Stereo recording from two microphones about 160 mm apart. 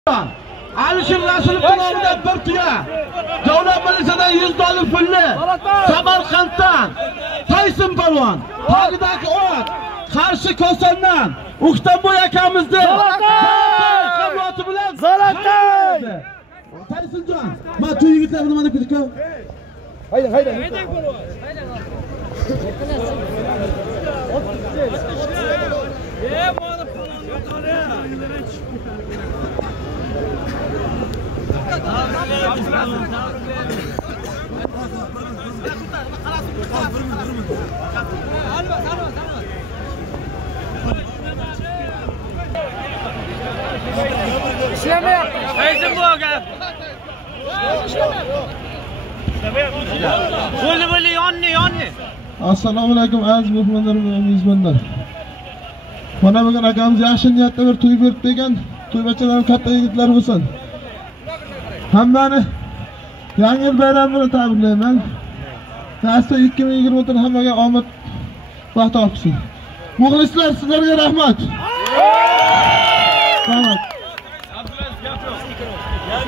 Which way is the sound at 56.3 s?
30° left (ahead or behind).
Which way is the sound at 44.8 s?
15° right (ahead or behind).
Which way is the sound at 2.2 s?
40° left (ahead or behind).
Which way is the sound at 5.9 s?
45° left (ahead or behind).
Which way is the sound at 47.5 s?
30° left (ahead or behind).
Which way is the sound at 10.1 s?
40° left (ahead or behind).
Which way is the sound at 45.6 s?
5° right (ahead or behind).